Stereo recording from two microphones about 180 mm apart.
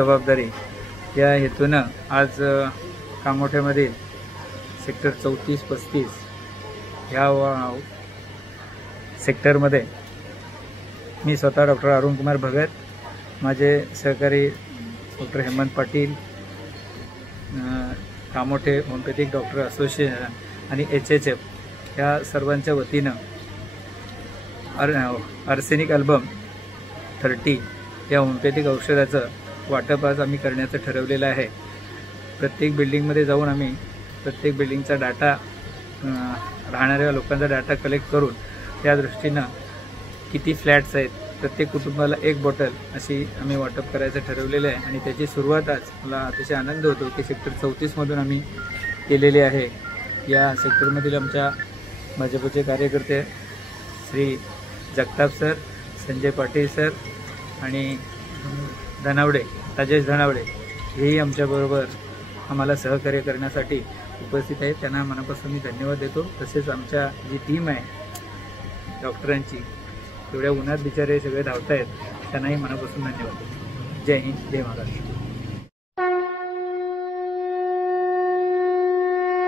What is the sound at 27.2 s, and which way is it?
A man's voice, 10° left (ahead or behind).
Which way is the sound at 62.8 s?
15° left (ahead or behind).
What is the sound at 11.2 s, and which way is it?
Speech, 10° left (ahead or behind).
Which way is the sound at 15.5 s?
5° left (ahead or behind).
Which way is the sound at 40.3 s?
5° left (ahead or behind).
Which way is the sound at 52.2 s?
25° left (ahead or behind).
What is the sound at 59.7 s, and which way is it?
Speech, 5° left (ahead or behind).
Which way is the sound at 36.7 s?
5° left (ahead or behind).